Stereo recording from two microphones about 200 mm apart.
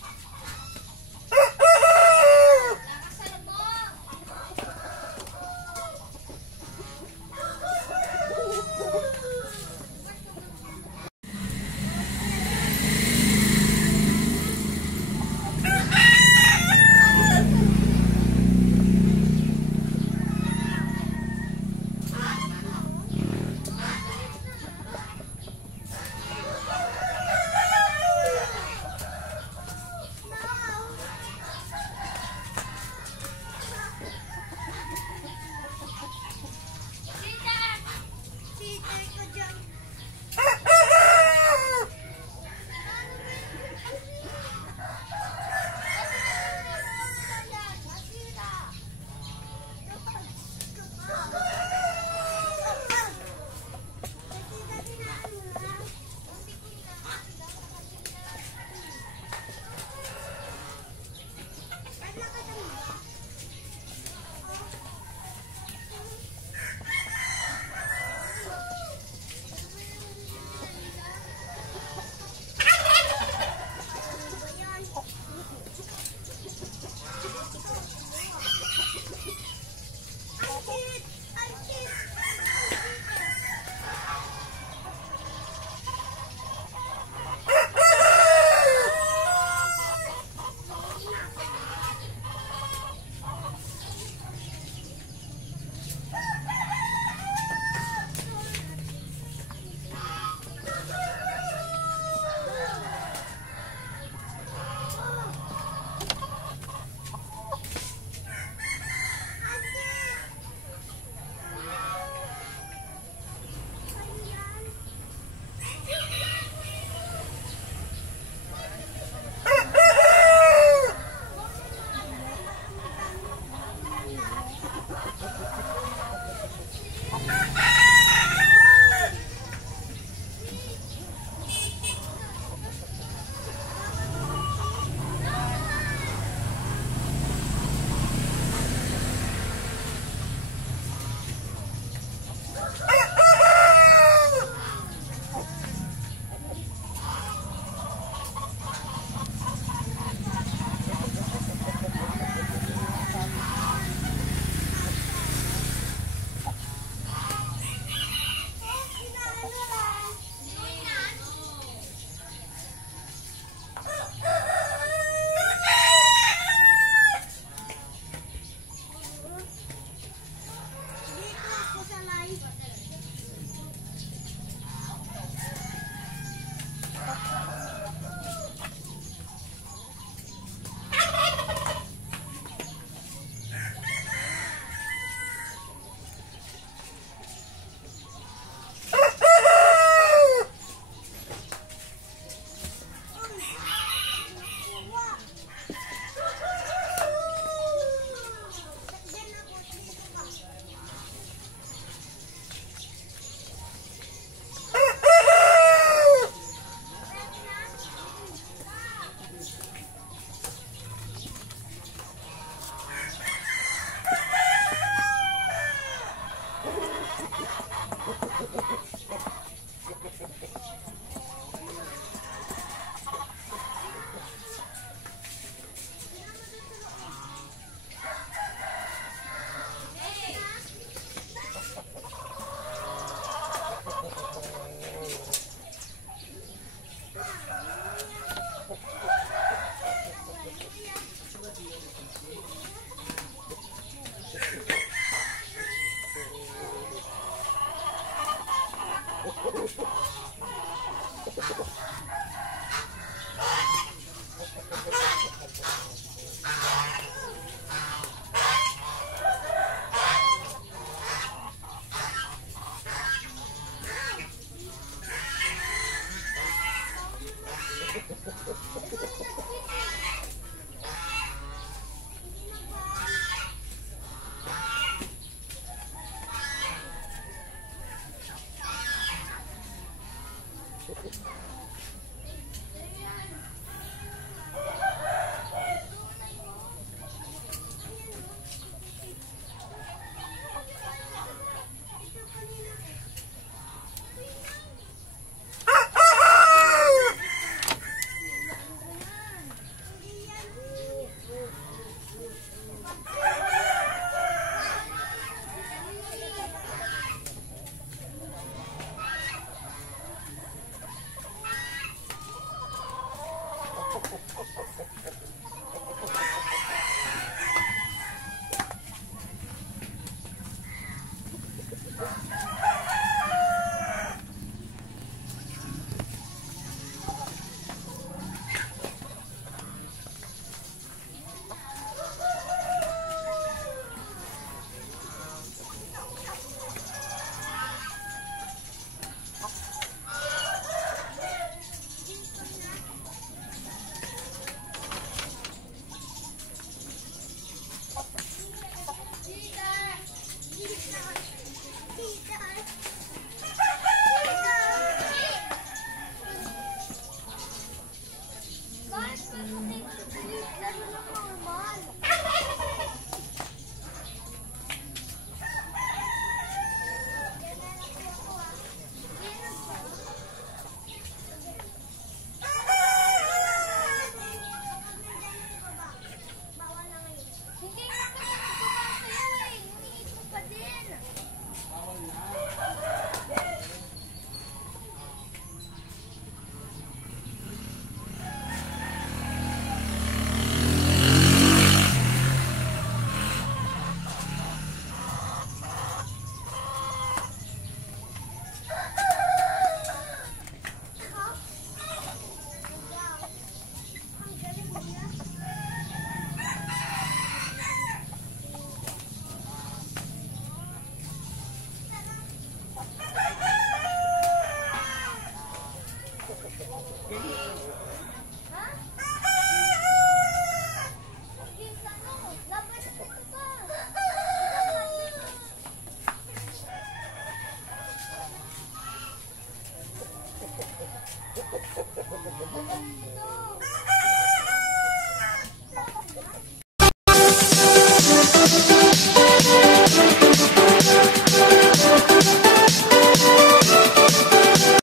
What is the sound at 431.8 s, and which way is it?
Chicken, 45° right (ahead or behind).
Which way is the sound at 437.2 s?
Centre (ahead or behind).